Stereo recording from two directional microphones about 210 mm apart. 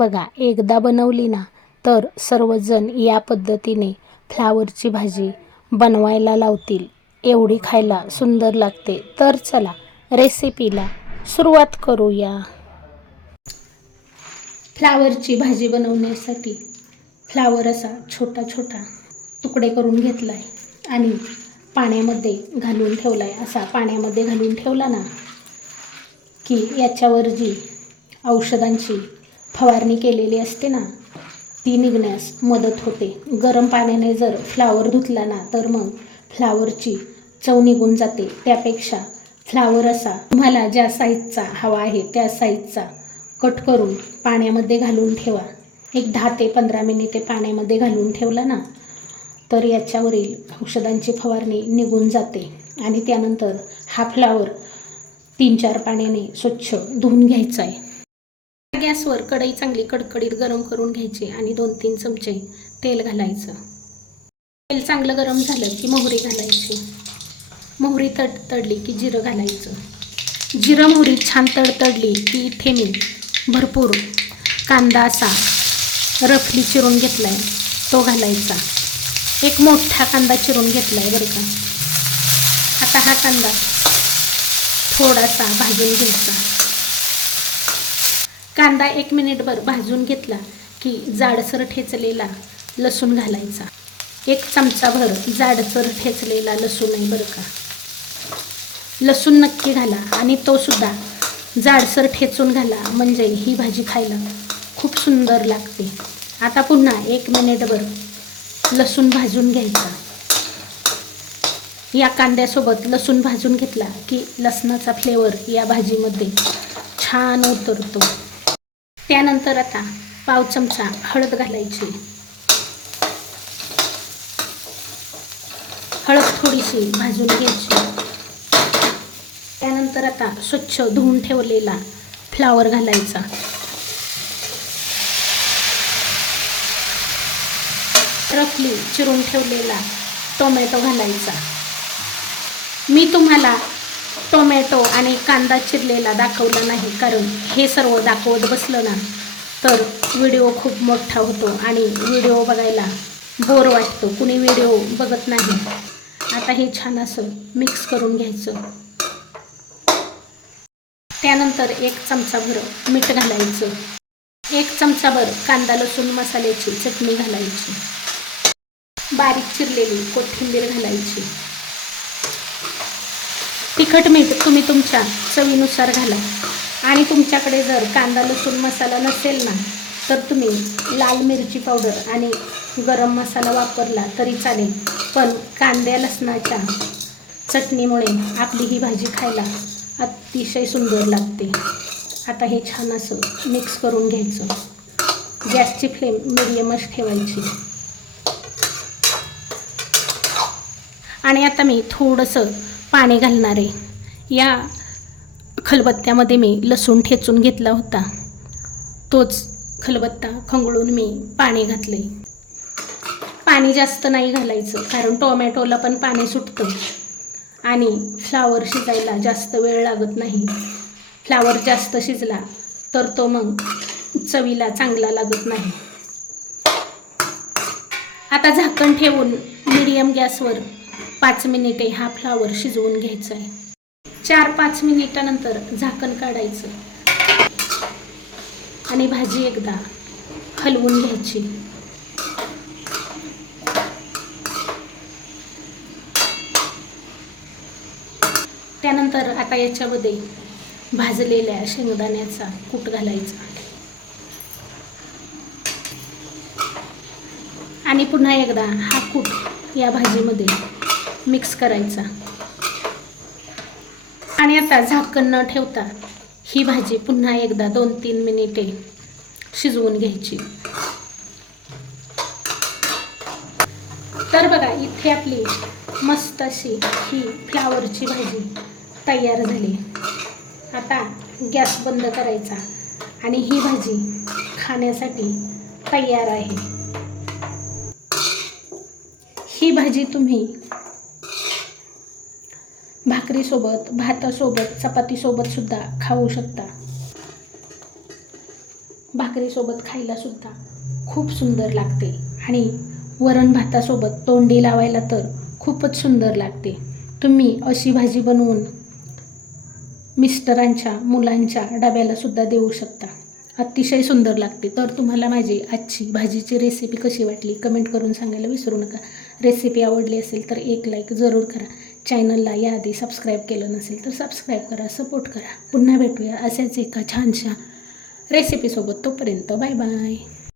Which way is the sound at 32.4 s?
35° left (ahead or behind).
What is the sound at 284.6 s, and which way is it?
A woman's voice, 40° left (ahead or behind).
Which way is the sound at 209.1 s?
50° left (ahead or behind).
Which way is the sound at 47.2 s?
40° left (ahead or behind).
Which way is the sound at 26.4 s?
35° left (ahead or behind).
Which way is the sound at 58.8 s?
50° left (ahead or behind).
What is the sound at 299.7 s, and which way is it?
A woman's voice, 25° left (ahead or behind).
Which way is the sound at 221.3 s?
45° left (ahead or behind).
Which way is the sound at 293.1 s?
45° left (ahead or behind).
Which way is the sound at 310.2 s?
40° left (ahead or behind).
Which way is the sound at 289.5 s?
45° left (ahead or behind).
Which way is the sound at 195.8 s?
45° left (ahead or behind).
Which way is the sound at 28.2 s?
35° left (ahead or behind).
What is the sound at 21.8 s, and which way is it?
A woman's voice, 40° left (ahead or behind).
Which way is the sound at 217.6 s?
50° left (ahead or behind).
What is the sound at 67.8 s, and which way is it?
A woman's voice, 50° left (ahead or behind).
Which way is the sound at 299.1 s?
25° left (ahead or behind).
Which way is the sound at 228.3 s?
55° left (ahead or behind).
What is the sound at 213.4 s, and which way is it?
A woman's voice, 50° left (ahead or behind).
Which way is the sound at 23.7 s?
40° left (ahead or behind).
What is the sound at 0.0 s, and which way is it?
A woman's voice, 20° left (ahead or behind).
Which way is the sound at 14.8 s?
45° left (ahead or behind).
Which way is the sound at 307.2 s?
40° left (ahead or behind).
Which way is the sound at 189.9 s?
45° left (ahead or behind).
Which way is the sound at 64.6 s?
50° left (ahead or behind).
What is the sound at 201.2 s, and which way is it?
A woman's voice, 55° left (ahead or behind).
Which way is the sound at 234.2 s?
55° left (ahead or behind).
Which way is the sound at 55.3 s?
35° left (ahead or behind).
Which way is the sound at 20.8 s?
40° left (ahead or behind).